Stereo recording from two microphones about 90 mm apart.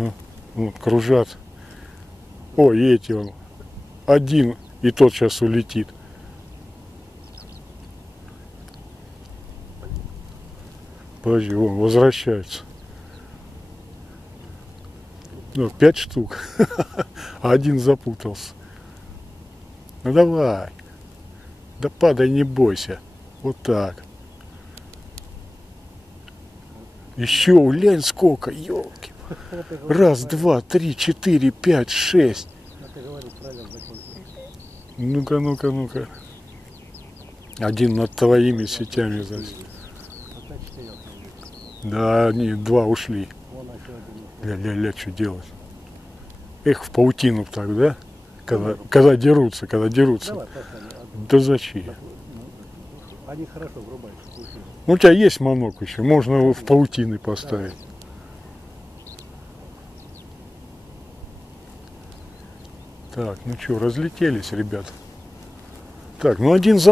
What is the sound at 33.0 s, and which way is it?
Bird, 35° right (ahead or behind).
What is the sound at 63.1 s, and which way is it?
Speech, centre (ahead or behind).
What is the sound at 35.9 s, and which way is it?
Speech, 5° left (ahead or behind).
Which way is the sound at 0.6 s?
5° right (ahead or behind).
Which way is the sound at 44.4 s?
Centre (ahead or behind).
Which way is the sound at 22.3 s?
Centre (ahead or behind).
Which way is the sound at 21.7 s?
5° right (ahead or behind).